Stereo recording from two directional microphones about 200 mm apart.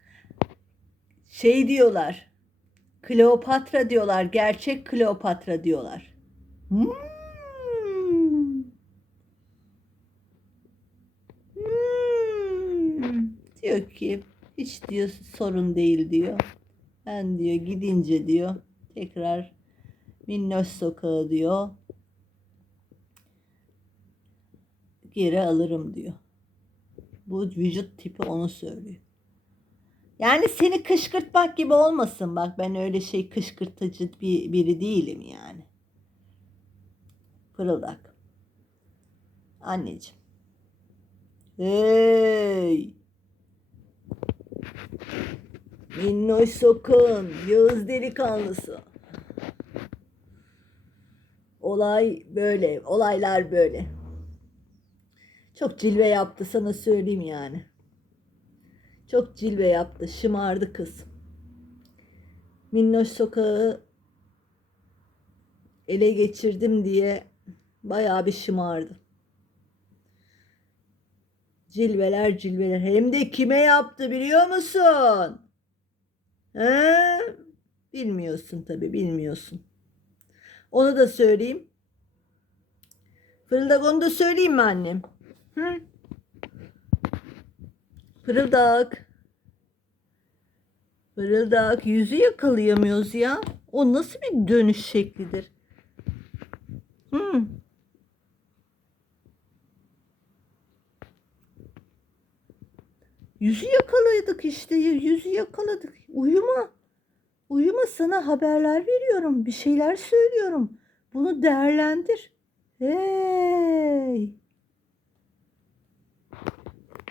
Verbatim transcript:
Şey diyorlar. Kleopatra diyorlar. Gerçek Kleopatra diyorlar. Hmm. Hmm. Diyor ki hiç diyor sorun değil diyor. Ben diyor gidince diyor tekrar Minnoş Sokağı diyor geri alırım diyor. Bu vücut tipi onu söylüyor. Yani seni kışkırtmak gibi olmasın. Bak ben öyle şey kışkırtıcı bir biri değilim yani. Fırıldak. Anneciğim. Hey. Minnoş Sokağın Yağız delikanlısı. Olay böyle. Olaylar böyle. Çok cilve yaptı sana söyleyeyim yani. Çok cilve yaptı. Şımardı kız. Minnoş Sokağı ele geçirdim diye bayağı bir şımardı. Cilveler cilveler. Hem de kime yaptı biliyor musun? He? Bilmiyorsun tabii bilmiyorsun. Onu da söyleyeyim. Fırıldak onu da söyleyeyim mi annem? Hı? Fırıldak. Fırıldak. Yüzü yakalayamıyoruz ya. O nasıl bir dönüş şeklidir? Hı. Yüzü yakaladık işte. Yüzü yakaladık. Uyuma. Uyuma, sana haberler veriyorum. Bir şeyler söylüyorum. Bunu değerlendir. Hey.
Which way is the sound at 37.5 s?
5° left (ahead or behind).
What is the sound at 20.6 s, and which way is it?
Speech, 25° right (ahead or behind).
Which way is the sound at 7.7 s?
Centre (ahead or behind).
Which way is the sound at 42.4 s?
Centre (ahead or behind).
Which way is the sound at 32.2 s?
Centre (ahead or behind).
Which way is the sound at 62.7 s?
25° left (ahead or behind).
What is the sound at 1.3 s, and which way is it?
Speech, 5° right (ahead or behind).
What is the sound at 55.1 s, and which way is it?
Speech, 20° left (ahead or behind).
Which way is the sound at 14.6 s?
Centre (ahead or behind).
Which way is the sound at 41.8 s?
20° right (ahead or behind).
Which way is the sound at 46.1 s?
15° left (ahead or behind).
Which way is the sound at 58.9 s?
25° left (ahead or behind).